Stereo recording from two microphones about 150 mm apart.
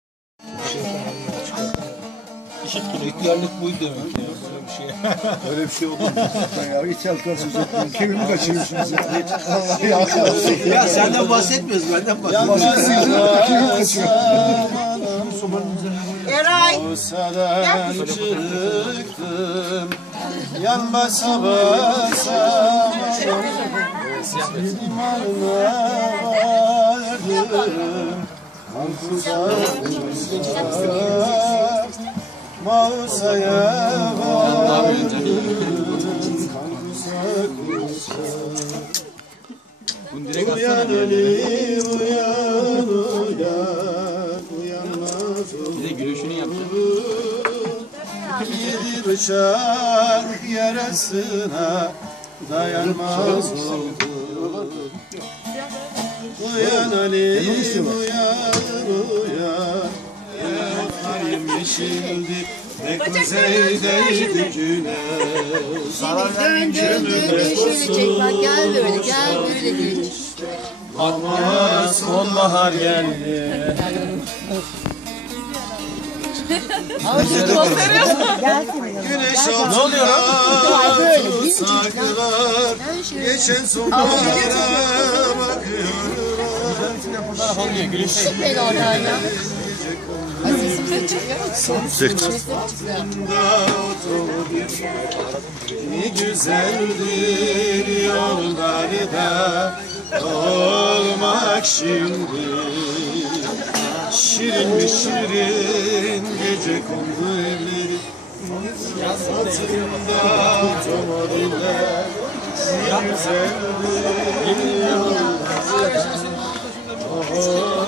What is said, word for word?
İhtiyarlık buydu demek ya. Böyle bir şey. Öyle bir şey olmaz. Ya hiç altınsız etmeyin. Kemimi kaçırıyorsunuz ya. Ya senden bahsetmiyoruz, benden bahsediyoruz. Kemimi kaçırıyor. Eray. Bursa'dan çıktım. Yan basa basa. İmanına vardım. Mausa'ya vardım. Uyan Ali, uyan, uyan, uyanmaz olur. Bir de gülüşünü yapacağım. Yedi bıçak yarasına dayanmaz oldu. Uyan Ali, uyan, uyan. Yanaklarım yeşildi ve kuzeydeydi güneş. Dön dön dön şöyle çek bak, gel böyle gel böyle geç. Ama sonbahar geldi. Güneş altında saklar. Geçen sonbahara bakıyorum. Çıkmayın oradan ya. Sesimiz de çıkıyor. Ses. Ne güzeldir yollarda olmak şimdi. Şirin mi şirin gece kondu elleri. Altında otomobiller. Ne güzeldir yollarda.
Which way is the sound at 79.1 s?
25° left (ahead or behind).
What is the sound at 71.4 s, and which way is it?
Chant, 25° left (ahead or behind).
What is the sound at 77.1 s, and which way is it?
Speech, 20° right (ahead or behind).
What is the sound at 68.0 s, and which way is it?
Speech, 90° left.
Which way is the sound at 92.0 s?
10° right (ahead or behind).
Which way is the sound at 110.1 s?
55° left (ahead or behind).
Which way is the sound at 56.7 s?
70° right (ahead or behind).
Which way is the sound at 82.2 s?
30° left (ahead or behind).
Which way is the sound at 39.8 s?
60° left (ahead or behind).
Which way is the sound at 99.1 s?
Centre (ahead or behind).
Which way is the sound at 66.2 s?
60° left (ahead or behind).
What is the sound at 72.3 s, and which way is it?
Speech, 25° left (ahead or behind).